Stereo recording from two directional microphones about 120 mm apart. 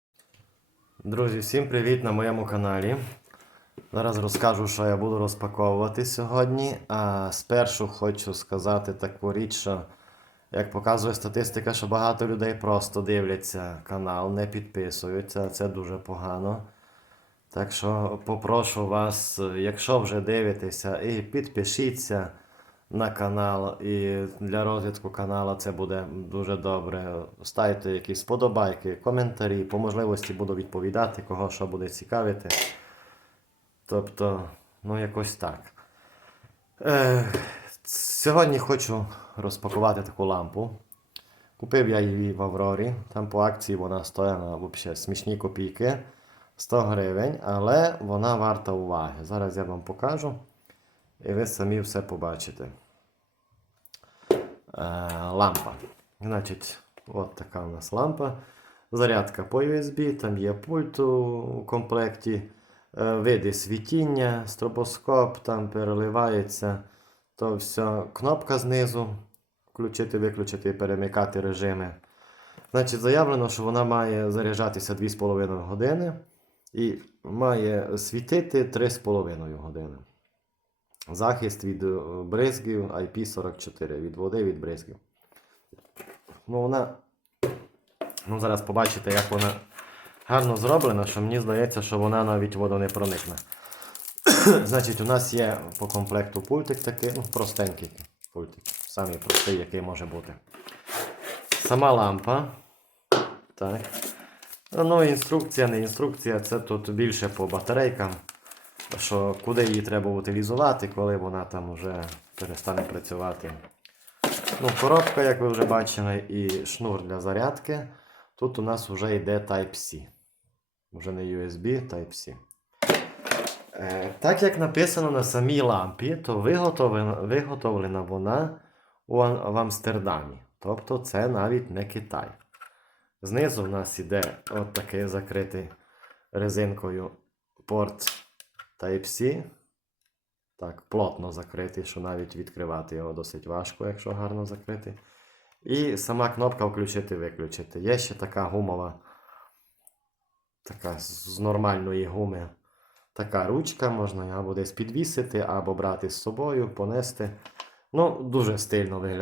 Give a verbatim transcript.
Друзі, всім привіт на моєму каналі. Зараз розкажу, що я буду розпаковувати сьогодні. А спершу хочу сказати таку річ, що, як показує статистика, що багато людей просто дивляться канал, не підписуються. Це дуже погано. Так що попрошу вас, якщо вже дивитеся, і підпишіться на канал. І для розвитку каналу це буде дуже добре. Ставте якісь вподобайки, коментарі. По можливості буду відповідати, кого що буде цікавити. Тобто, ну якось так. Е, сьогодні хочу розпакувати таку лампу. Купив я її в Аврорі. Там по акції вона стояла взагалі смішні копійки. сто гривень, але вона варта уваги. Зараз я вам покажу. І ви самі все побачите. Е, лампа. Значить, от така у нас лампа. Зарядка по ю ес бі, там є пульт у комплекті. Е, види світіння, стробоскоп, там переливається. То все. Кнопка знизу. Включити, виключити, перемикати режими. Значить, заявлено, що вона має заряджатися дві з половиною години. І має світити три з половиною години. Захист від бризків ай пі сорок чотири, від води, від бризків. Ну, вона, ну, зараз побачите, як вона гарно зроблена, що мені здається, що вона навіть воду не проникне. Значить, у нас є по комплекту пультик такий, ну, простенький пультик. Самий простий, який може бути. Сама лампа. Так. Ну, інструкція, не інструкція, це тут більше по батарейкам. Що куди її треба утилізувати, коли вона там вже перестане працювати. Ну, коробка, як ви вже бачили, і шнур для зарядки. Тут у нас вже йде Type-C. Вже не ю ес бі, Type-C. Е, так як написано на самій лампі, то виготовлена, виготовлена вона у, в Амстердамі. Тобто це навіть не Китай. Знизу в нас йде от такий закритий резинкою порт Type-C. Так, плотно закритий, що навіть відкривати його досить важко, якщо гарно закритий. І сама кнопка включити-виключити. Є ще така гумова, така з нормальної гуми. Така ручка, можна або десь підвісити, або брати з собою, понести. Ну, дуже стильно виглядає.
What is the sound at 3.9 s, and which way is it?
Speech, 25° right (ahead or behind).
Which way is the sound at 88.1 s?
15° right (ahead or behind).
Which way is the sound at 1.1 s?
25° right (ahead or behind).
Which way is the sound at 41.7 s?
40° right (ahead or behind).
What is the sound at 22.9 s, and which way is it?
Speech, 25° right (ahead or behind).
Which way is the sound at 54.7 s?
35° right (ahead or behind).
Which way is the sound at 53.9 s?
30° right (ahead or behind).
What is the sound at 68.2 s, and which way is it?
Speech, 30° right (ahead or behind).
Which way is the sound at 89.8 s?
15° right (ahead or behind).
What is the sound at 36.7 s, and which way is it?
Speech, 20° right (ahead or behind).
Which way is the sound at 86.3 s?
25° right (ahead or behind).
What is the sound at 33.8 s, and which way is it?
Speech, 20° right (ahead or behind).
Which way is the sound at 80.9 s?
30° right (ahead or behind).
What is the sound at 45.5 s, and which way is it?
Speech, 30° right (ahead or behind).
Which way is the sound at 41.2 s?
45° right (ahead or behind).